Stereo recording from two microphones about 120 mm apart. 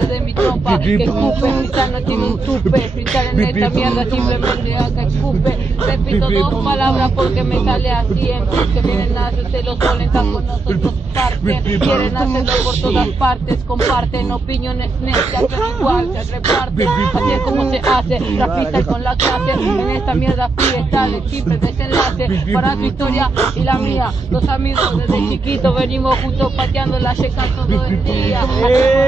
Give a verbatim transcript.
de mi tropa que escupe, pisar no tiene un tupe, pisar en esta mierda simplemente acá escupe. Repito dos palabras porque me sale así en que vienen a hacerse los violentas con nosotros parte, quieren hacerlo por todas partes, comparten opiniones necias, pero igual se reparte, así es como se hace, rapista con la clase, en esta mierda freestyle, el simple desenlace, para tu historia y la mía, los amigos desde chiquito venimos juntos pateando la yeca todo el día.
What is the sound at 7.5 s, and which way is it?
Music, 10° left (ahead or behind).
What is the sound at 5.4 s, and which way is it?
Speech, 20° left (ahead or behind).